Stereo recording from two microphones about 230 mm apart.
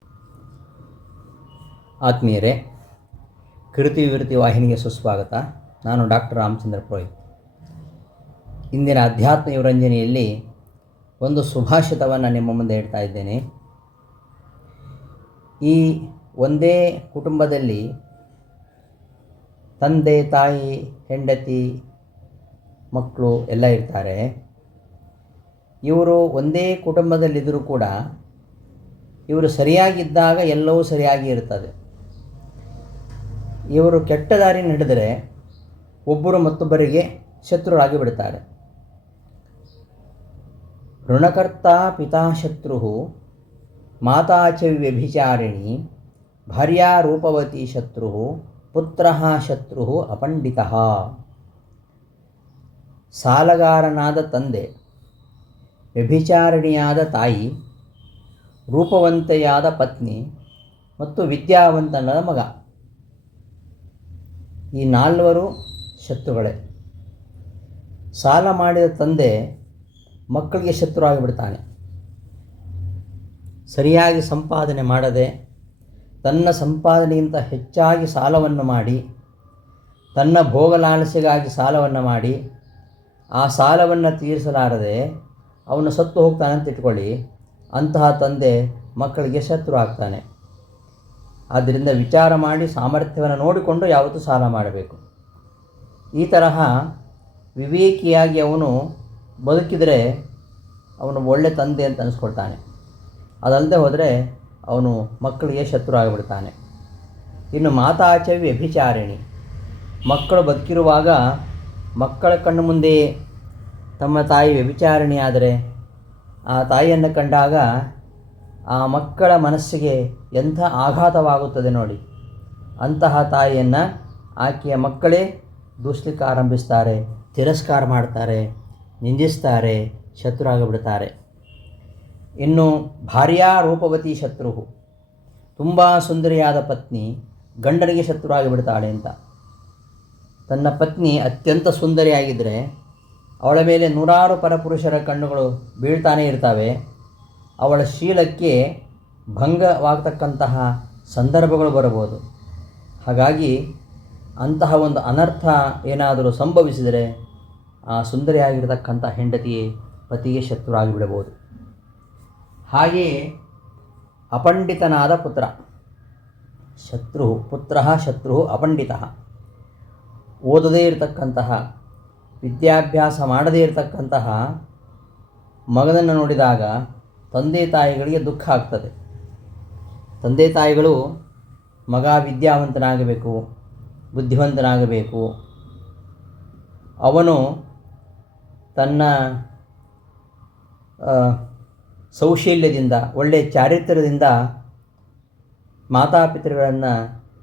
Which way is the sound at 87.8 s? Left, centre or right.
Centre.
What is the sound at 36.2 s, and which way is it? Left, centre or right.
Speech, right.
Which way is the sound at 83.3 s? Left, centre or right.
Right.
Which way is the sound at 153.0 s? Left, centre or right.
Right.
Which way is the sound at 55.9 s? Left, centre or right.
Centre.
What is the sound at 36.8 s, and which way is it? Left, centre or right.
Speech, centre.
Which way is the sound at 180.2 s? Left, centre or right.
Centre.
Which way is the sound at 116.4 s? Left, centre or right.
Right.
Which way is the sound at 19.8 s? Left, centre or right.
Centre.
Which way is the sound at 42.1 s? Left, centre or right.
Centre.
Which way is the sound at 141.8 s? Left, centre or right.
Centre.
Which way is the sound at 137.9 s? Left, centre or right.
Centre.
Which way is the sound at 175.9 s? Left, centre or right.
Centre.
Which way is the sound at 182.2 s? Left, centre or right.
Right.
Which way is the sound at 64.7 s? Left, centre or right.
Centre.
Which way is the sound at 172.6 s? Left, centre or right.
Right.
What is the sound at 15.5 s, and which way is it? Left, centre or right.
Speech, centre.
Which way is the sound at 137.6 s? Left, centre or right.
Right.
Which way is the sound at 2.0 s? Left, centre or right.
Centre.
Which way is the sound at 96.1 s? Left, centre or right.
Right.